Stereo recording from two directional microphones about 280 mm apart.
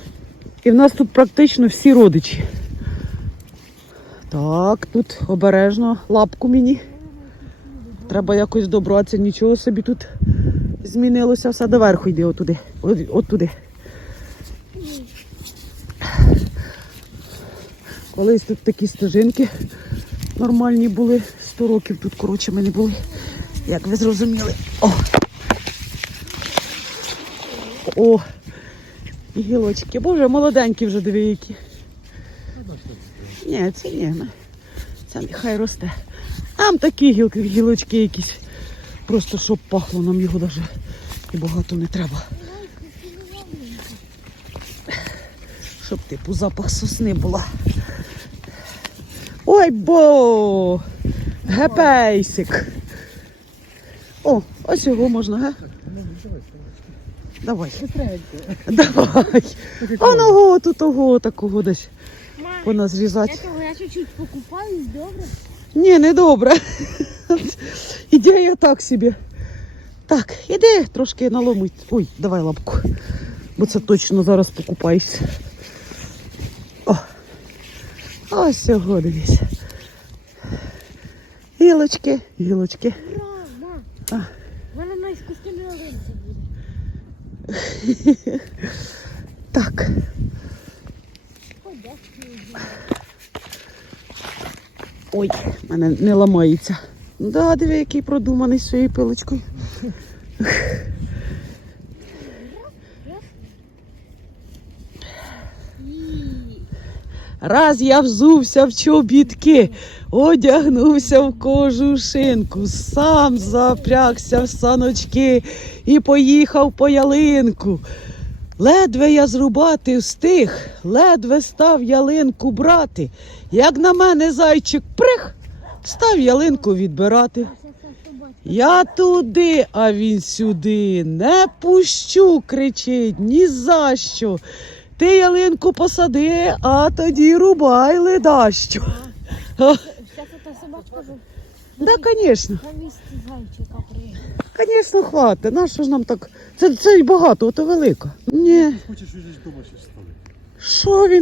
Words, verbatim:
І в нас тут практично всі родичі. Так, тут обережно, лапку мені. Треба якось добратися, нічого собі тут змінилося. Все доверху йде, отуди, от, от туди. Колись тут такі стежинки нормальні були, сто років тут, коротше, ми не були, як ви зрозуміли. О! О! І гілочки. Боже, молоденькі вже, диви які. Ні, це ні. Це нехай росте. Там такі гілки, гілочки якісь. Просто щоб пахло, нам його навіть і багато не треба. Щоб типу запах сосни була. Ой, бо! Гепейсик. О, ось його можна, ге? Давай. Давай. А ного тут того такого десь по нас зрізати. Я того, я чуть-чуть покупаюсь, добре? Ні, не добре. Ідея так собі. Так, іди трошки наломить. Ой, давай лапку. Бо це точно зараз покупаєшся. О. Ось його, дивись. Гілочки, гілочки. Мама, вона на іскусственній ялинці буде. Так. Ой, в мене не ламається. Да, диви, який продуманий своєю пилочкою. Раз я взувся в чобітки, одягнувся в кожушинку, сам запрягся в саночки і поїхав по ялинку. Ледве я зрубати встиг, ледве став ялинку брати, як на мене зайчик прих, став ялинку відбирати. Я туди, а він сюди, не пущу, кричить, ні за що. Ти ялинку посади, а тоді рубай ледащо. Зараз та собачка вже... Так, звісно. Звісно, хватить. Нащо ж нам так... Це, це багато, ото велико. Ні. Хочеш, що він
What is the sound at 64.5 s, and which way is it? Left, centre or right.
Speech, right.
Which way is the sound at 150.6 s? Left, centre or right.
Centre.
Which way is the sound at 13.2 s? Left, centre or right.
Centre.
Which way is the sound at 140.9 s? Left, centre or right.
Left.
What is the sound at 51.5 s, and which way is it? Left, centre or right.
Speech, centre.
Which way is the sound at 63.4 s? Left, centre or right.
Right.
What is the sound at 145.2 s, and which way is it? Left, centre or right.
Speech, centre.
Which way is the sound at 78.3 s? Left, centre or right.
Centre.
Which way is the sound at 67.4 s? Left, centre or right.
Centre.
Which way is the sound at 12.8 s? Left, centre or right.
Centre.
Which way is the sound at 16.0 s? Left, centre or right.
Centre.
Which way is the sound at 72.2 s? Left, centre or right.
Centre.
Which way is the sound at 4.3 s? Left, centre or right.
Centre.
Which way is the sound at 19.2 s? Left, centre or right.
Centre.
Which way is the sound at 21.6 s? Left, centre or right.
Centre.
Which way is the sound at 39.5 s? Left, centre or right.
Centre.